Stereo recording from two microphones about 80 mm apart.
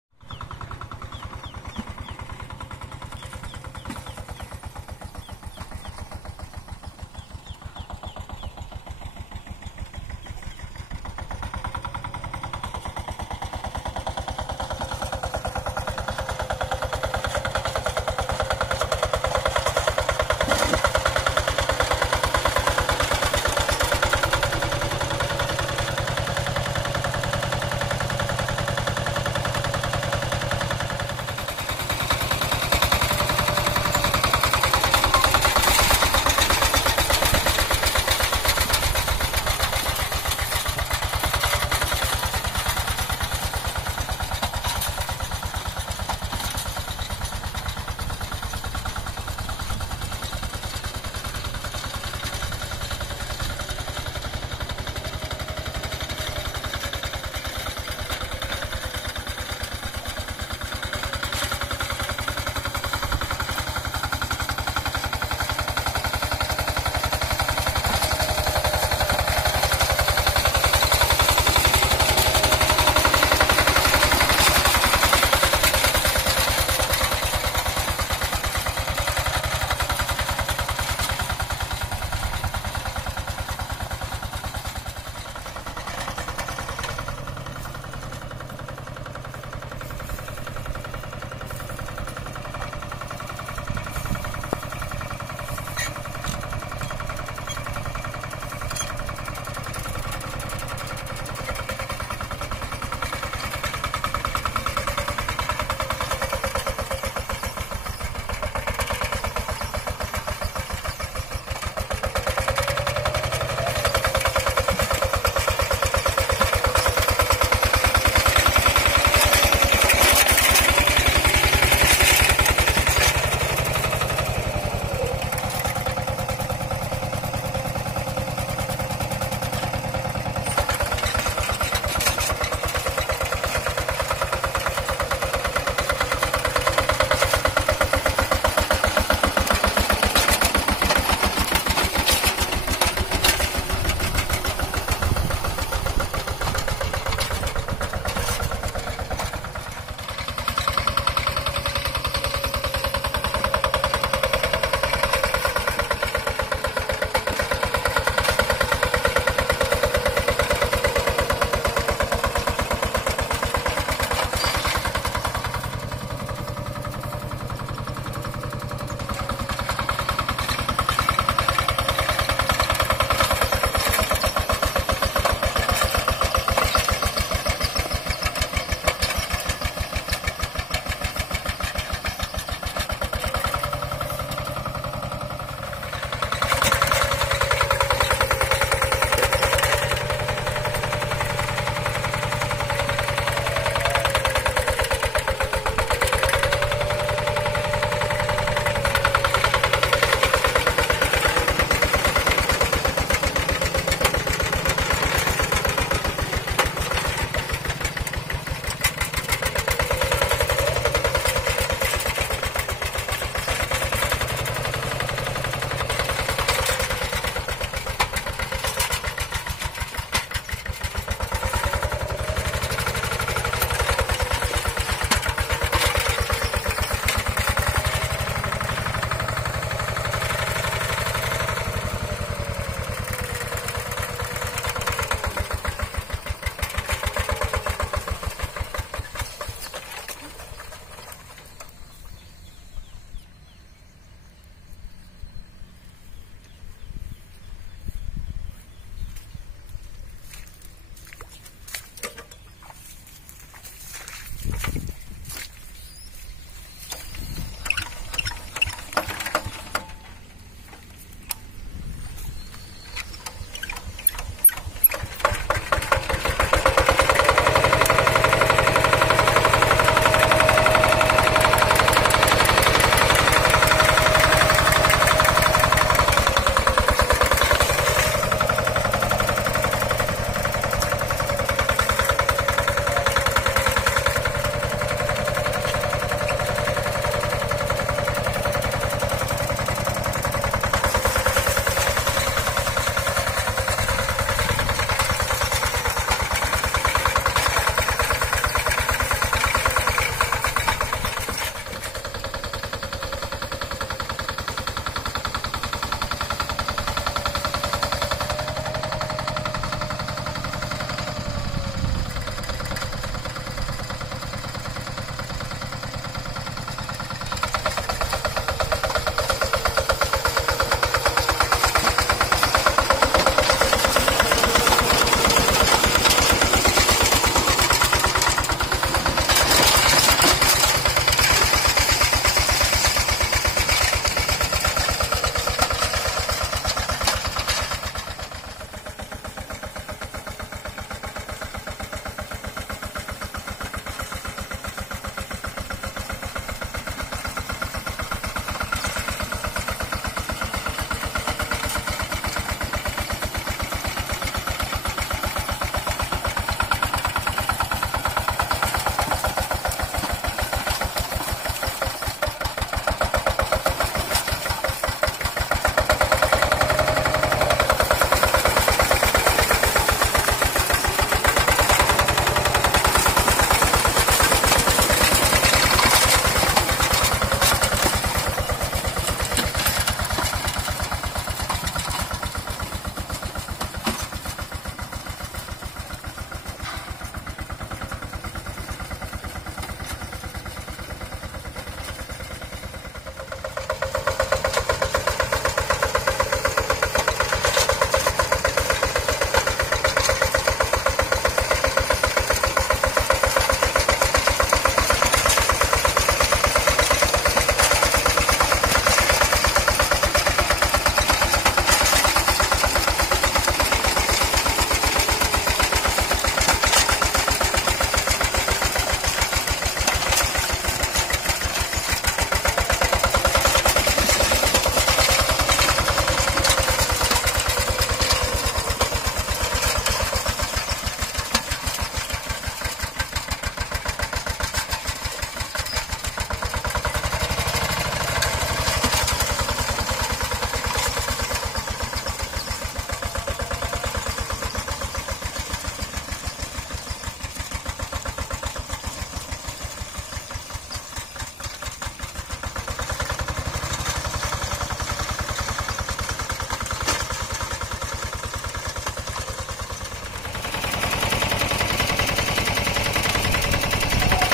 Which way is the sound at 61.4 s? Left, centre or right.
Centre.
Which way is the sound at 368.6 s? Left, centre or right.
Centre.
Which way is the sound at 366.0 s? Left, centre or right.
Centre.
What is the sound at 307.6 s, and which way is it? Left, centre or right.
Machine gun, centre.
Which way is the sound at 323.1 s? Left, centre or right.
Centre.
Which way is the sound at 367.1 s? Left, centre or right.
Centre.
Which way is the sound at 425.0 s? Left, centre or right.
Left.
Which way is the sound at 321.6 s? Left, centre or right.
Centre.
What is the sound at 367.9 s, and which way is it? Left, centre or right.
Vehicle, centre.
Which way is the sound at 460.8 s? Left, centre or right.
Left.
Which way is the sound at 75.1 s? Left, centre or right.
Centre.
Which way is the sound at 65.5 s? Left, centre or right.
Right.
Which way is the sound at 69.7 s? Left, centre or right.
Right.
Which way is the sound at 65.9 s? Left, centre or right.
Right.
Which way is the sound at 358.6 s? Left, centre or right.
Right.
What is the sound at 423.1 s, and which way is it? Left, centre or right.
Vehicle, left.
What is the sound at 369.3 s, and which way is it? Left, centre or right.
Engine, centre.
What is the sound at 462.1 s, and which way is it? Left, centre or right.
Gunshot, left.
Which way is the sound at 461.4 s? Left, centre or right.
Left.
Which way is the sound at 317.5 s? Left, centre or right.
Centre.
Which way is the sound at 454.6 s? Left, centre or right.
Centre.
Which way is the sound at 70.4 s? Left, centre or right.
Right.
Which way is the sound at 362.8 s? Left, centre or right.
Centre.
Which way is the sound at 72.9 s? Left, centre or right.
Right.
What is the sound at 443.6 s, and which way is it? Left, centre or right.
Vehicle, right.